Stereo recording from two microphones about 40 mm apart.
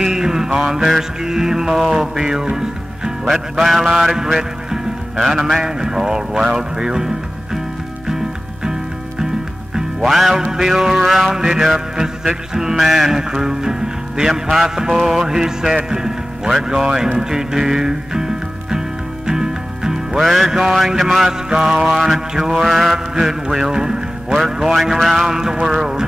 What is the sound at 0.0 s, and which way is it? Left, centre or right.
Mantra, centre.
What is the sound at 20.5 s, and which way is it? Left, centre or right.
A man's voice, centre.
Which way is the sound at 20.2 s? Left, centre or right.
Centre.